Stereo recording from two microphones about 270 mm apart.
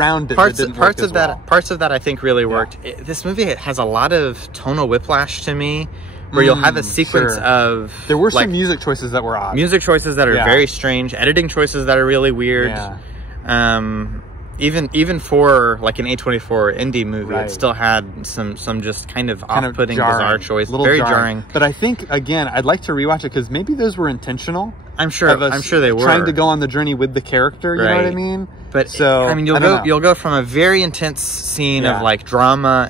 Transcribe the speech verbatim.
around it. Parts, that didn't parts work of that, well. parts of that I think really worked. Yeah. It, this movie it has a lot of tonal whiplash to me, where mm, you'll have a sequence sure. of there were like, some music choices that were odd, music choices that are yeah. very strange, editing choices that are really weird. Yeah. Um, even even for like an A twenty-four indie movie, right. it still had some some just kind of kind off-putting, of bizarre choices, very jarring. jarring. But I think again, I'd like to rewatch it because maybe those were intentional. I'm sure. I'm sure they were trying to go on the journey with the character. You right. know what I mean? But so I mean, you'll I go know. you'll go from a very intense scene yeah. of like drama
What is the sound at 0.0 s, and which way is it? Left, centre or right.
Speech, centre.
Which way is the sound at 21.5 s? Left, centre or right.
Centre.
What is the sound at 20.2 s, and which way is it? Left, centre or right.
Speech, centre.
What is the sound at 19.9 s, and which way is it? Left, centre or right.
Speech, centre.